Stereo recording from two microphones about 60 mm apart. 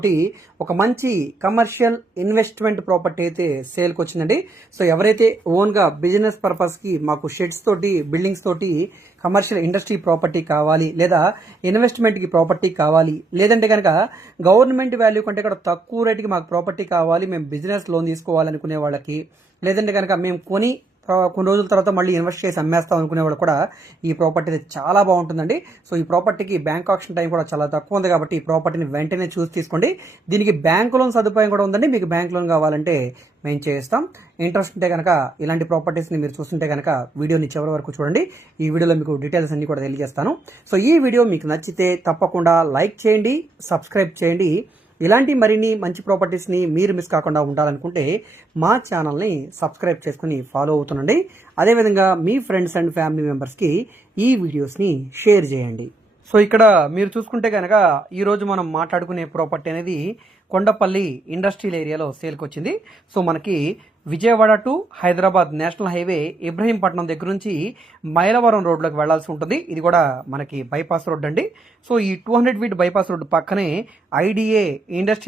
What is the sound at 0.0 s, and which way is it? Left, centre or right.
Speech, right.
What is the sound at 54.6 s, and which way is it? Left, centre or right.
Speech, right.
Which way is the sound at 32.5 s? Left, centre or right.
Right.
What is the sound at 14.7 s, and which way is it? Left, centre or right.
Speech, right.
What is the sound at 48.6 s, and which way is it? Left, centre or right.
Speech, right.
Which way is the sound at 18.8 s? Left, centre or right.
Right.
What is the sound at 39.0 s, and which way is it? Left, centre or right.
Speech, right.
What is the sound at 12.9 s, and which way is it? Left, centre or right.
Speech, right.